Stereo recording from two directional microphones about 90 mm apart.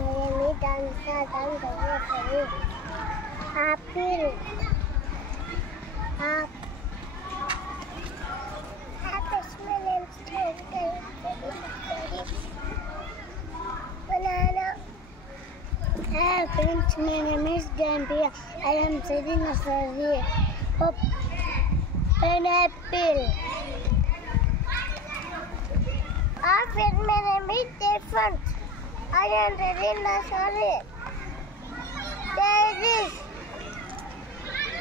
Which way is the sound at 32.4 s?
40° left (ahead or behind).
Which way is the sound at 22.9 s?
60° left (ahead or behind).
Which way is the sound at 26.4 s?
35° left (ahead or behind).